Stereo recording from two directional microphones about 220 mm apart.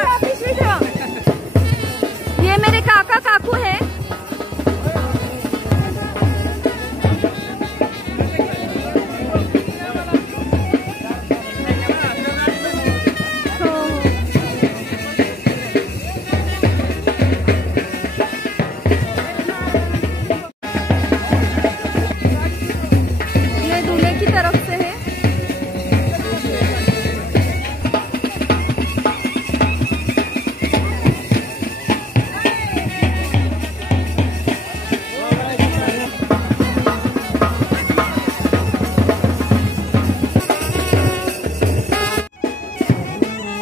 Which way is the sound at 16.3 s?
45° left (ahead or behind).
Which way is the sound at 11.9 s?
45° left (ahead or behind).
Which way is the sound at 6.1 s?
15° left (ahead or behind).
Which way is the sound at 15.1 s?
45° left (ahead or behind).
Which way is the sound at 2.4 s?
5° right (ahead or behind).